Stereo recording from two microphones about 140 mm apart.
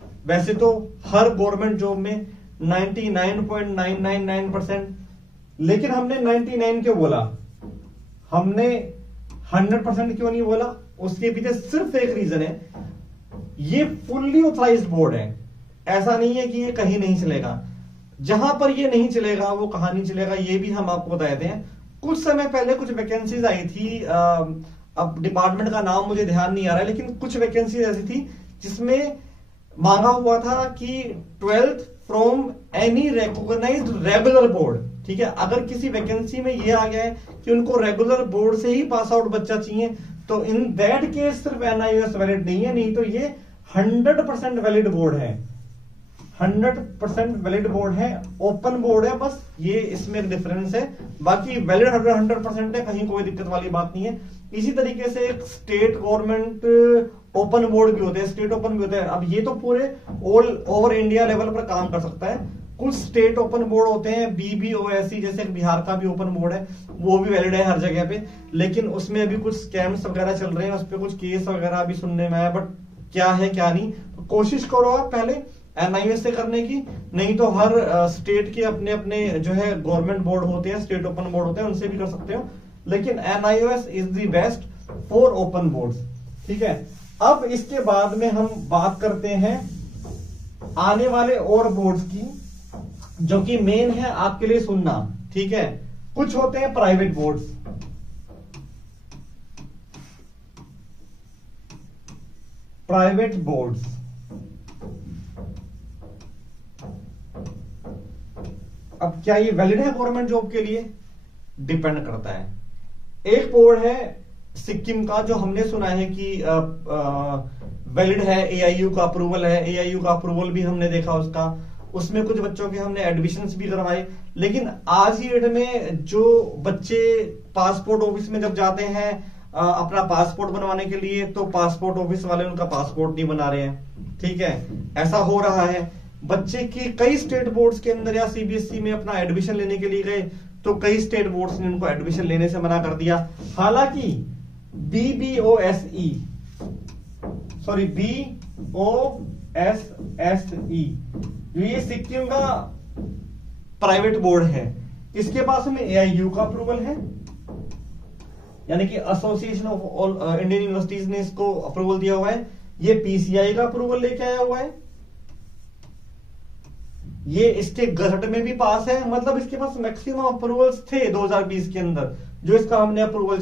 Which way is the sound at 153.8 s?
Centre (ahead or behind).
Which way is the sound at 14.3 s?
5° right (ahead or behind).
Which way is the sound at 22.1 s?
5° right (ahead or behind).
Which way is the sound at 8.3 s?
Centre (ahead or behind).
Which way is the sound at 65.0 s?
10° right (ahead or behind).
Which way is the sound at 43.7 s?
5° right (ahead or behind).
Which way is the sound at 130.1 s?
5° right (ahead or behind).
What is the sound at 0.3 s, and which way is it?
A man's voice, centre (ahead or behind).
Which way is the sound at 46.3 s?
5° right (ahead or behind).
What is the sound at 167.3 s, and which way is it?
Speech, centre (ahead or behind).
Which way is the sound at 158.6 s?
10° left (ahead or behind).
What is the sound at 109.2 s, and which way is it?
A man's voice, centre (ahead or behind).